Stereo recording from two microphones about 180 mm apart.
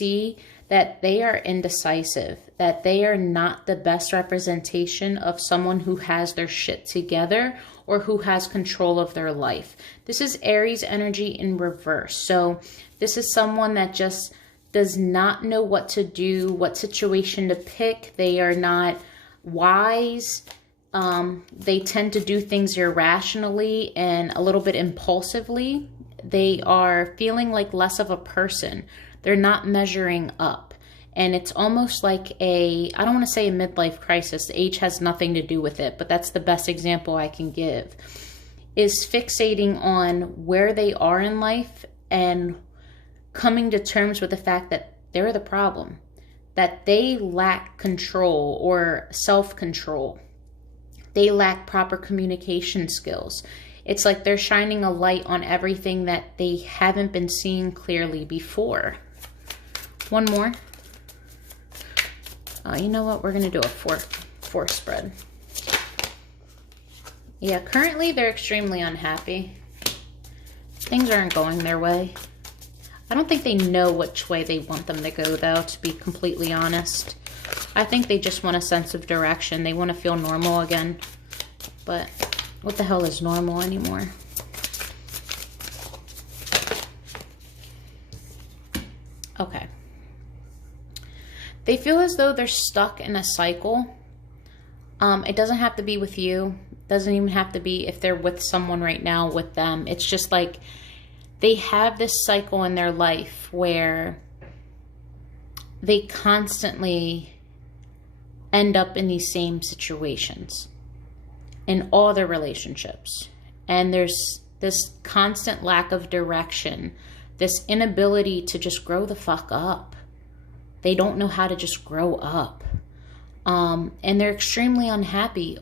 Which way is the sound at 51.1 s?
50° left (ahead or behind).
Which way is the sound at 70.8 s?
40° left (ahead or behind).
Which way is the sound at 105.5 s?
40° left (ahead or behind).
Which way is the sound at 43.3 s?
50° left (ahead or behind).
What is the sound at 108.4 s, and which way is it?
Speech, 45° left (ahead or behind).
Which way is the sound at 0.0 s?
50° left (ahead or behind).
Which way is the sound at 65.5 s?
25° left (ahead or behind).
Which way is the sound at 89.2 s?
45° left (ahead or behind).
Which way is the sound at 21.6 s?
50° left (ahead or behind).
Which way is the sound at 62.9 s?
55° left (ahead or behind).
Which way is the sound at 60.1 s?
55° left (ahead or behind).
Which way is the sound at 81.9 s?
45° left (ahead or behind).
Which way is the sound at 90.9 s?
50° left (ahead or behind).